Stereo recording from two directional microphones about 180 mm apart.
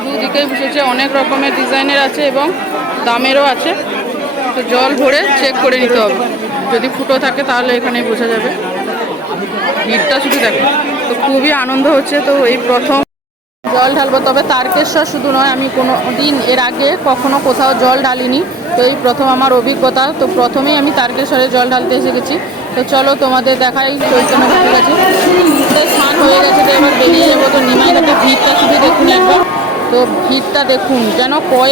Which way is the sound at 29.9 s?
20° right (ahead or behind).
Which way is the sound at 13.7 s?
20° right (ahead or behind).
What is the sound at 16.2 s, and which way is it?
Speech, 20° right (ahead or behind).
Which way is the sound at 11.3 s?
10° left (ahead or behind).